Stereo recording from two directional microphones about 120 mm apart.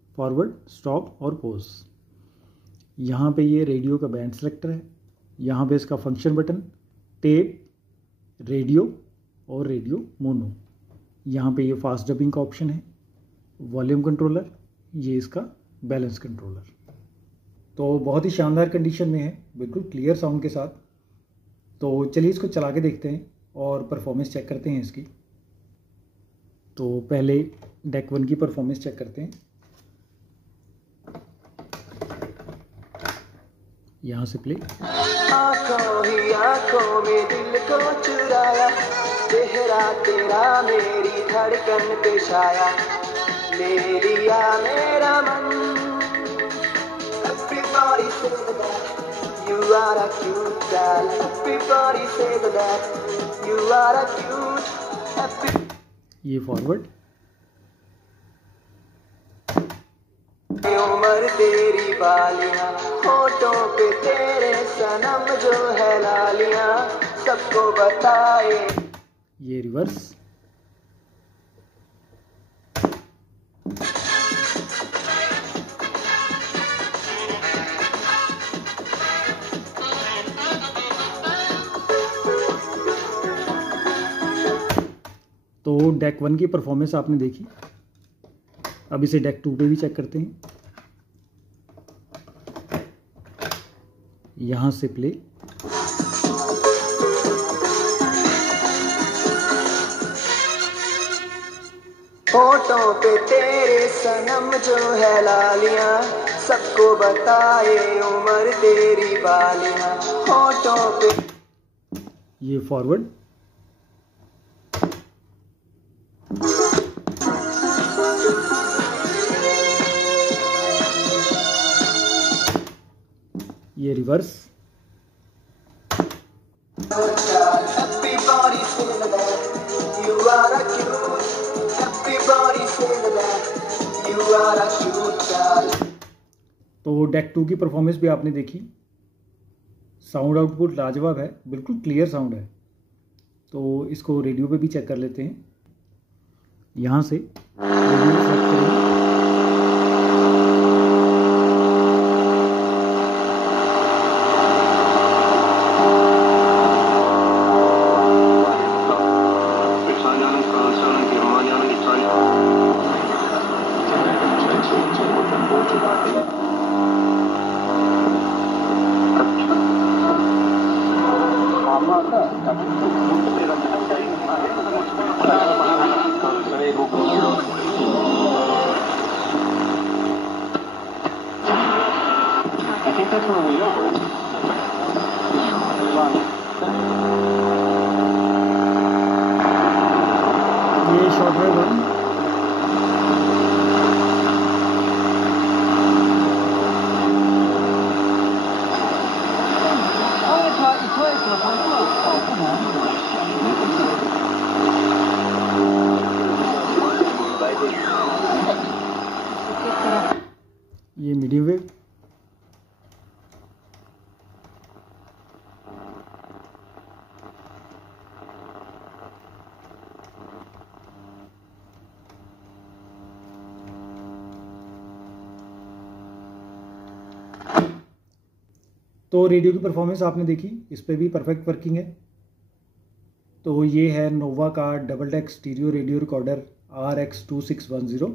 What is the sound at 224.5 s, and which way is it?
Vehicle, 30° left (ahead or behind).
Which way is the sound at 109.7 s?
10° left (ahead or behind).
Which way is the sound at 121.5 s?
10° left (ahead or behind).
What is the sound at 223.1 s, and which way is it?
Vehicle, 35° left (ahead or behind).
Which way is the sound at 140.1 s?
20° right (ahead or behind).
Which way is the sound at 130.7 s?
40° left (ahead or behind).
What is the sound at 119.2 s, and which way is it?
Music, 40° left (ahead or behind).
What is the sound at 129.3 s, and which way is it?
Music, 10° left (ahead or behind).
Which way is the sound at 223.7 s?
30° left (ahead or behind).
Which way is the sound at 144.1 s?
10° right (ahead or behind).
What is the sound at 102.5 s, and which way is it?
Speech, 35° left (ahead or behind).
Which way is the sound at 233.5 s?
20° right (ahead or behind).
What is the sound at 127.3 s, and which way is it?
Music, 35° left (ahead or behind).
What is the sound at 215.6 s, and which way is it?
Purr, 35° left (ahead or behind).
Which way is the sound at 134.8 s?
20° right (ahead or behind).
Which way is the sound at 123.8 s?
5° right (ahead or behind).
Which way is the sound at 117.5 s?
40° left (ahead or behind).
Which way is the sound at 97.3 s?
35° left (ahead or behind).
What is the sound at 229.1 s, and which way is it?
Speech, 20° right (ahead or behind).